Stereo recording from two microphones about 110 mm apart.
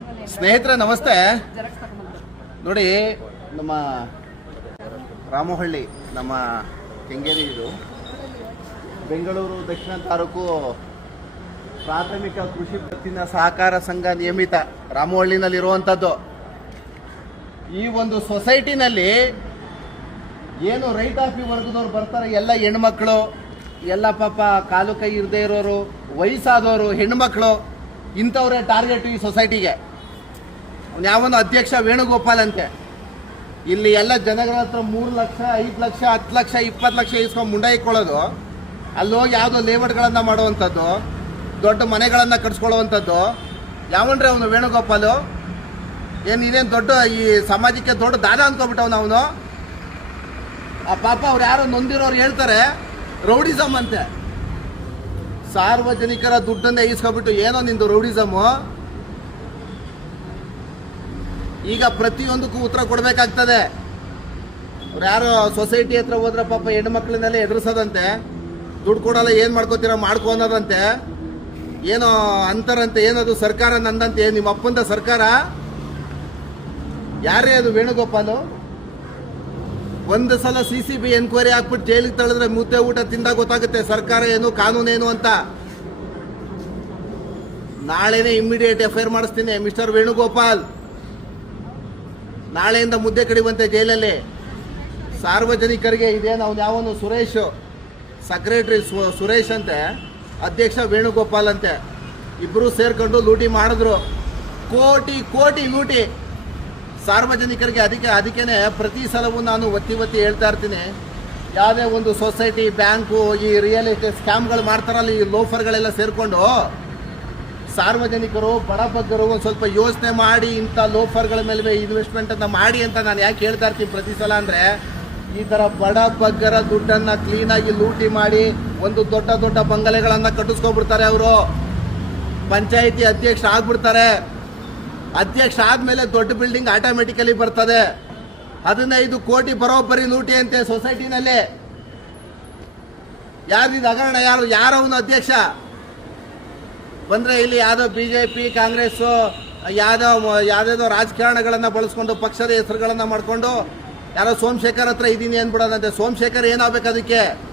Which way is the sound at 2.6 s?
55° left (ahead or behind).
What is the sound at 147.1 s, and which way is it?
A man's voice, 60° left (ahead or behind).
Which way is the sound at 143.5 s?
55° left (ahead or behind).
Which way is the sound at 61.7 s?
50° left (ahead or behind).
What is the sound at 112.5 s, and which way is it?
A man's voice, 55° left (ahead or behind).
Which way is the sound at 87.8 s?
55° left (ahead or behind).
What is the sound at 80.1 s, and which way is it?
A man's voice, 60° left (ahead or behind).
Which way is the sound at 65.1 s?
50° left (ahead or behind).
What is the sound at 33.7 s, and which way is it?
Speech, 45° left (ahead or behind).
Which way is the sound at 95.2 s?
55° left (ahead or behind).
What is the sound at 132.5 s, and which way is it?
A man's voice, 60° left (ahead or behind).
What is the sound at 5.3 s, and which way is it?
Speech, 20° right (ahead or behind).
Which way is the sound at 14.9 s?
45° left (ahead or behind).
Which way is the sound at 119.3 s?
60° left (ahead or behind).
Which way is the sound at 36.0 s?
50° left (ahead or behind).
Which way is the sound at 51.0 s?
50° left (ahead or behind).